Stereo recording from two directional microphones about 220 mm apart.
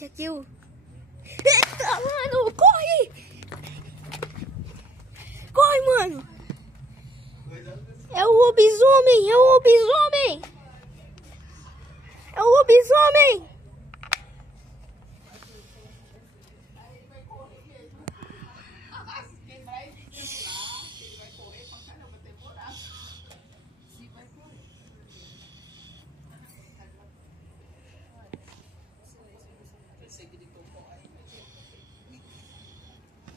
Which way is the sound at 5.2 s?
10° right (ahead or behind).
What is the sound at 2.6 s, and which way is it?
Speech, 40° right (ahead or behind).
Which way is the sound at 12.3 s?
10° right (ahead or behind).